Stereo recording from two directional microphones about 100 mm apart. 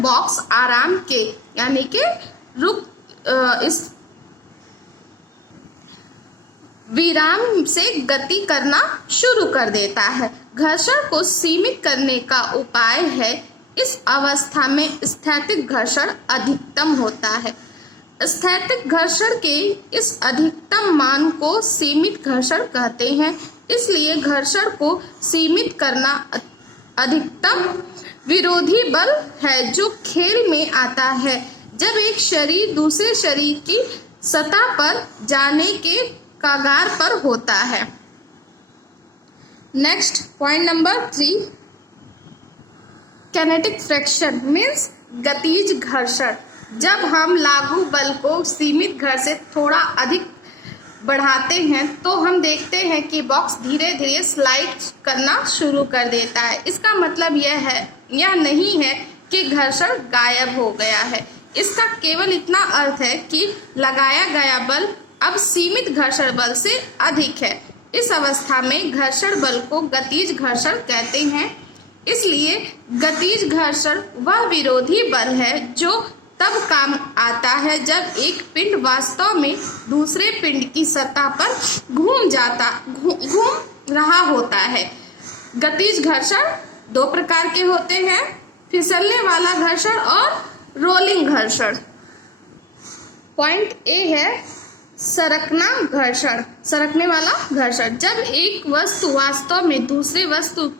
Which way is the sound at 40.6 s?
40° left (ahead or behind).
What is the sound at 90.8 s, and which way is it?
A woman's voice, 40° left (ahead or behind).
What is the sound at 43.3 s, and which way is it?
A woman's voice, 35° left (ahead or behind).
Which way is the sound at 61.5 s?
40° left (ahead or behind).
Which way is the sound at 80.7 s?
40° left (ahead or behind).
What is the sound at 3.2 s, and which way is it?
A woman's voice, 35° left (ahead or behind).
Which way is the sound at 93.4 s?
25° left (ahead or behind).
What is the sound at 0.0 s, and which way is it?
A woman's voice, 35° left (ahead or behind).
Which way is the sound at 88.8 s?
40° left (ahead or behind).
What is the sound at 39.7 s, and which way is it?
A woman's voice, 45° left (ahead or behind).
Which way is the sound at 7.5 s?
45° left (ahead or behind).